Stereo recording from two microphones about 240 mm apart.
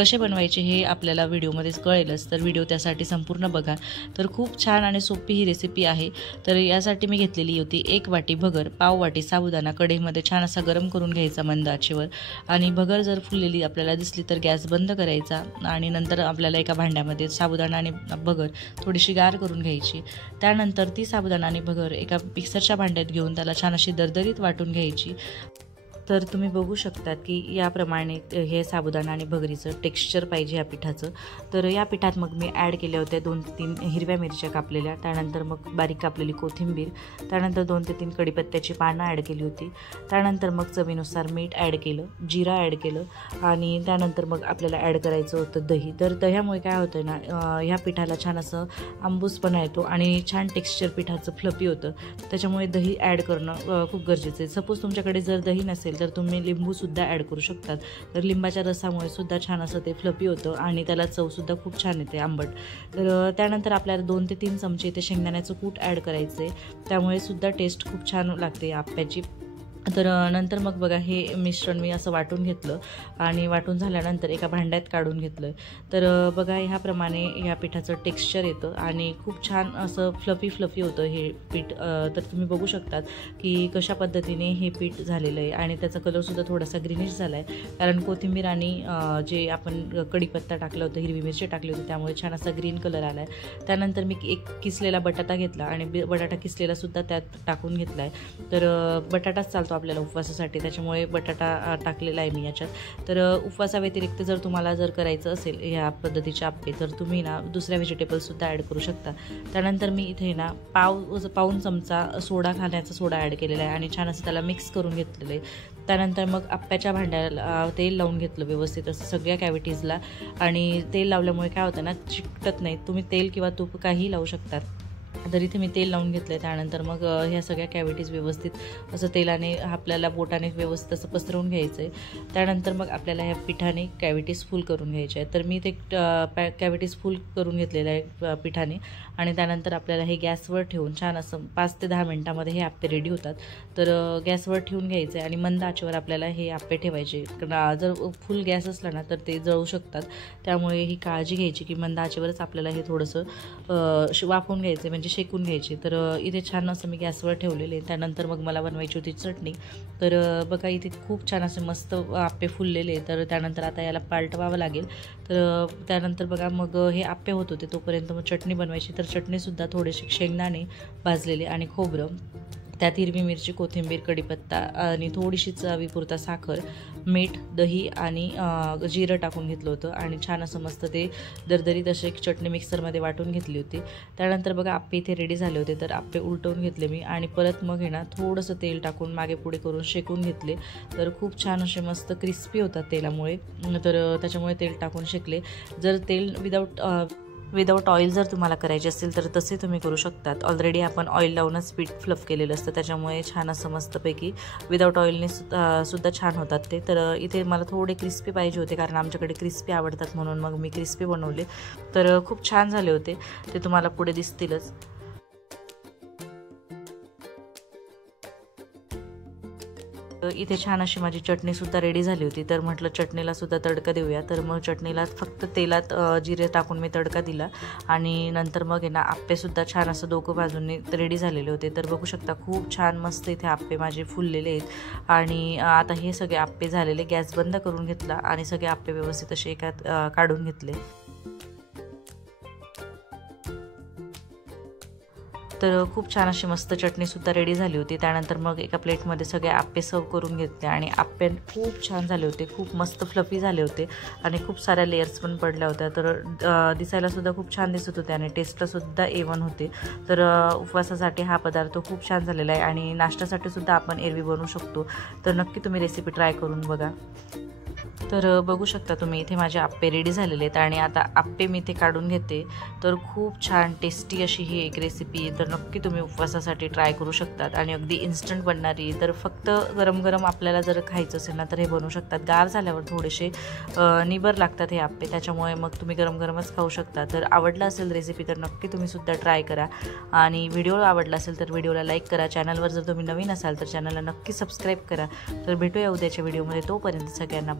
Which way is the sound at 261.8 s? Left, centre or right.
Centre.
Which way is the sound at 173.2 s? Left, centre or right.
Centre.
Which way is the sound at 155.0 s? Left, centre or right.
Centre.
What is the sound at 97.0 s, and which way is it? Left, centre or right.
A woman's voice, right.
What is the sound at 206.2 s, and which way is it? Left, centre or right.
Speech, right.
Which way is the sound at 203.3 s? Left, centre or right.
Right.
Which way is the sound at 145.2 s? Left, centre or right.
Centre.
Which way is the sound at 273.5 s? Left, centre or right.
Right.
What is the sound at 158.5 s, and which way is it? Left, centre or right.
A woman's voice, centre.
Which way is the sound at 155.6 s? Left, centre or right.
Centre.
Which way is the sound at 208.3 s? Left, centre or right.
Right.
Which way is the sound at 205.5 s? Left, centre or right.
Right.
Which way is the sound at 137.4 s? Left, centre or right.
Right.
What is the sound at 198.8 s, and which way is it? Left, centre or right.
A woman's voice, right.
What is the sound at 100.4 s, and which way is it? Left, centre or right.
A woman's voice, centre.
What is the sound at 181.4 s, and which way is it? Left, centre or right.
Speech, centre.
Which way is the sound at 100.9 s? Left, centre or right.
Right.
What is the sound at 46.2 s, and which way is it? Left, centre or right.
Speech, right.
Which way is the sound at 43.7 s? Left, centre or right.
Right.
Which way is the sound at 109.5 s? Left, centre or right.
Centre.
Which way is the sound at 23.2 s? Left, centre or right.
Centre.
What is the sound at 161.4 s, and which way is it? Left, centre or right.
Speech, centre.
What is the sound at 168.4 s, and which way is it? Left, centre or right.
Speech, centre.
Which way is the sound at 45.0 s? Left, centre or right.
Centre.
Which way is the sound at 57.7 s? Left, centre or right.
Right.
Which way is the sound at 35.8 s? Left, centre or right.
Centre.